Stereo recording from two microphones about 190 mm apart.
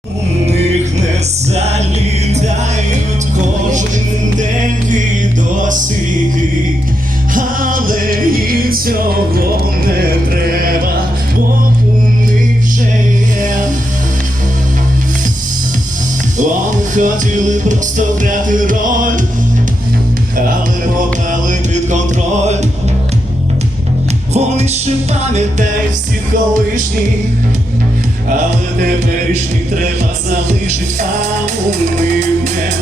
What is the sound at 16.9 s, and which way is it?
Music, 40° right (ahead or behind).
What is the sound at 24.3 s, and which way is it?
Music, 35° right (ahead or behind).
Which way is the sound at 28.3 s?
40° right (ahead or behind).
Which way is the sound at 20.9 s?
45° right (ahead or behind).